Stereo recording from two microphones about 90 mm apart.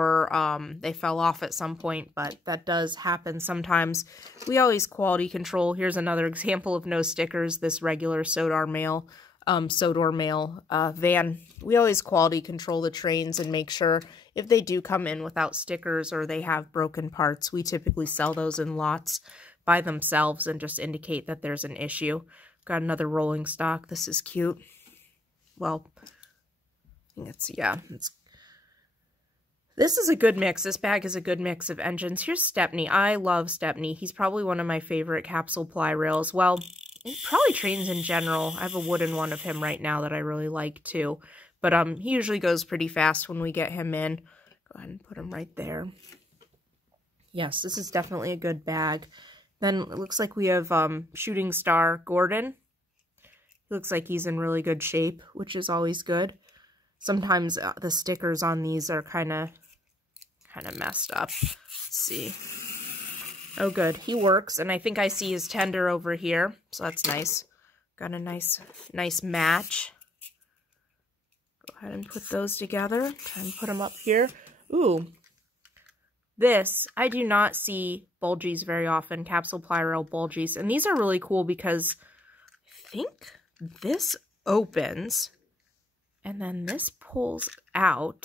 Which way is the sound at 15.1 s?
5° right (ahead or behind).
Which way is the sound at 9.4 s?
60° left (ahead or behind).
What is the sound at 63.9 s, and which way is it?
Speech, 55° right (ahead or behind).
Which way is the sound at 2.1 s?
45° right (ahead or behind).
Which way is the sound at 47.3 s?
70° right (ahead or behind).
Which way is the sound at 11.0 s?
20° left (ahead or behind).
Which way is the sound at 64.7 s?
15° right (ahead or behind).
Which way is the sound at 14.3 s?
40° left (ahead or behind).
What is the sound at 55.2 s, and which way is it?
Speech, 60° right (ahead or behind).